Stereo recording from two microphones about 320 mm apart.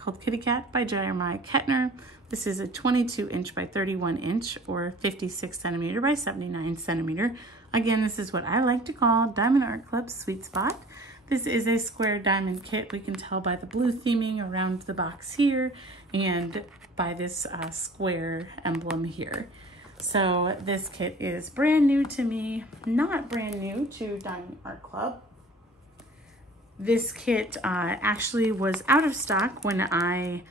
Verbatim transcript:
called Kitty Cat by Jeremiah Kettner. This is a twenty-two inch by thirty-one inch or fifty-six centimeter by seventy-nine centimeter. Again, this is what I like to call Diamond Art Club's sweet spot. This is a square diamond kit. We can tell by the blue theming around the box here and by this uh, square emblem here. So this kit is brand new to me, not brand new to Diamond Art Club. This kit uh, actually was out of stock when I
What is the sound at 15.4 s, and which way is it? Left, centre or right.
Speech, centre.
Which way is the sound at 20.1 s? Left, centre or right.
Centre.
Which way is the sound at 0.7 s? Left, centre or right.
Centre.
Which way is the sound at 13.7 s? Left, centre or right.
Centre.